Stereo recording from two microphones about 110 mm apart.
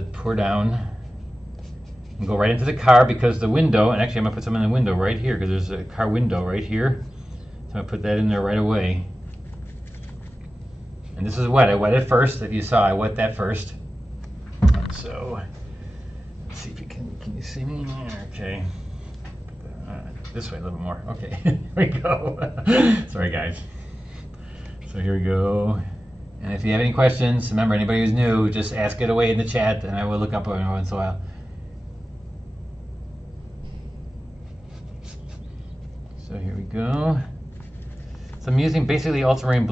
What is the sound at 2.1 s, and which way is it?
Speech, 5° right (ahead or behind).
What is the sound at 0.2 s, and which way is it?
Speech, 5° right (ahead or behind).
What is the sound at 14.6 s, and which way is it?
Door, centre (ahead or behind).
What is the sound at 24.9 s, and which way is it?
A man's voice, 10° right (ahead or behind).